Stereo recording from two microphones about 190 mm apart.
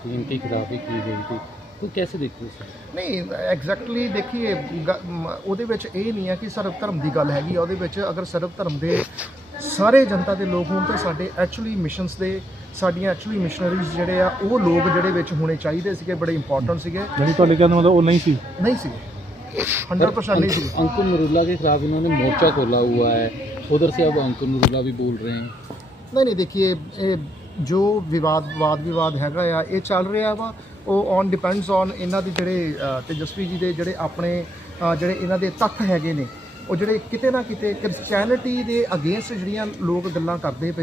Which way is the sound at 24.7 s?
60° left (ahead or behind).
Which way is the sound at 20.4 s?
15° right (ahead or behind).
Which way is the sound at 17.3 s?
30° right (ahead or behind).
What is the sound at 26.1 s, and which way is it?
A man's voice, 20° left (ahead or behind).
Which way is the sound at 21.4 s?
45° left (ahead or behind).